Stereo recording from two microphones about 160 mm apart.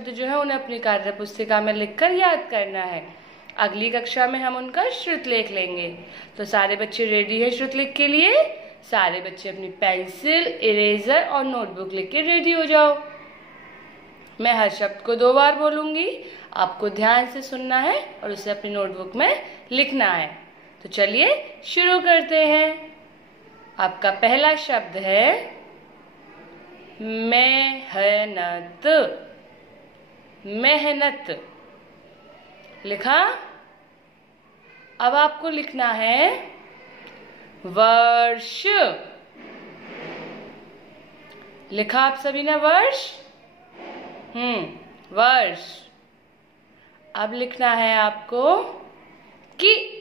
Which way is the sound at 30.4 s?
30° left (ahead or behind).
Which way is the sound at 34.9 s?
30° left (ahead or behind).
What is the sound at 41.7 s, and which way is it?
A woman's voice, 30° left (ahead or behind).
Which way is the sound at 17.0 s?
30° left (ahead or behind).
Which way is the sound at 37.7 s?
30° left (ahead or behind).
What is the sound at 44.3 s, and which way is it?
A woman's voice, 35° left (ahead or behind).